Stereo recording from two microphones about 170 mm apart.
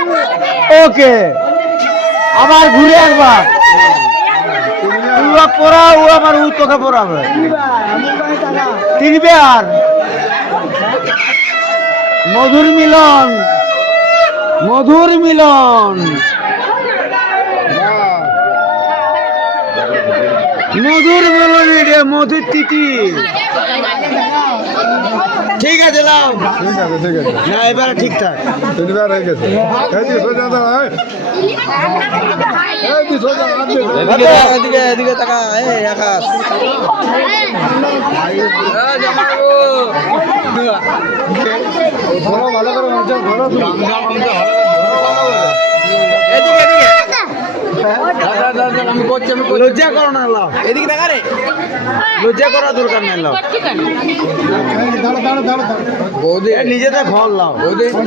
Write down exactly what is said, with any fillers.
ওকে আবার ঘুরে একবার পড়া ও আমার উ তোকে পড়াবে তিনবে আর মধুর মিলন মধুর মিলন মধুর মিলন রে মধুর তিথি ঠিক আছে লাও ঠিক আছে ঠিক আছে না এবারে ঠিকঠাক তিনবার হয়ে গেছে এই দি সোজা দাও এই দি সোজা এদিকে এদিকে এদিকে তাকা এই আকাশ এই জামাগো ধরো ভালো করে মজা ধরো এদিকে এদিকে আমি করছি আমি লজ্জা করো না লাও এদিকে দেখা রে লজ্জা করার দরকার নাই লাও বৌদি নিজেদের ঘর লাও বৌদি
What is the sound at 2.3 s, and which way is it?
A man's voice, 30° right (ahead or behind).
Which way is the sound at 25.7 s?
65° left (ahead or behind).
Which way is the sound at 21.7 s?
20° right (ahead or behind).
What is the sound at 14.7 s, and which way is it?
A man's voice, 35° right (ahead or behind).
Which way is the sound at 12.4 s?
30° right (ahead or behind).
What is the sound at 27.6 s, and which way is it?
Speech, 35° left (ahead or behind).